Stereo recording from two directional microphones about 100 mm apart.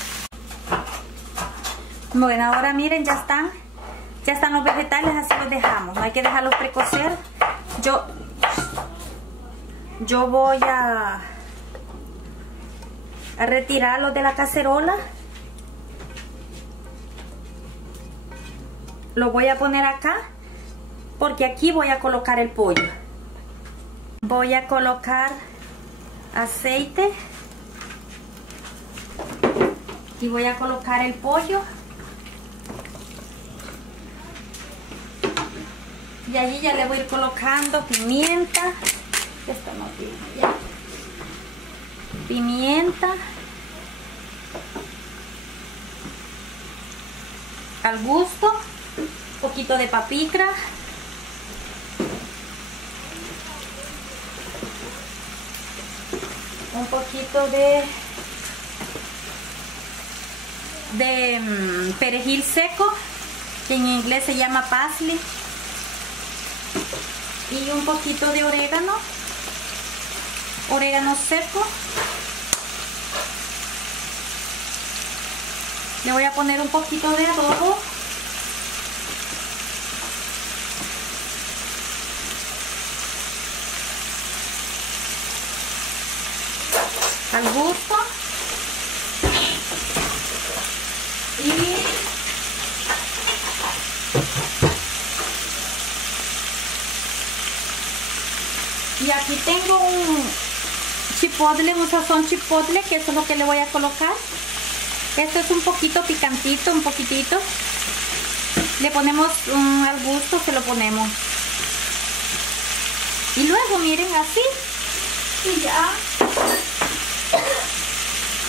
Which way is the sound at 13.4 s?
30° right (ahead or behind).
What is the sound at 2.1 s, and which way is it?
A woman's voice, 40° right (ahead or behind).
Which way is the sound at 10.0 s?
30° right (ahead or behind).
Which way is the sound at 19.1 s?
40° right (ahead or behind).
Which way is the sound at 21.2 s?
35° right (ahead or behind).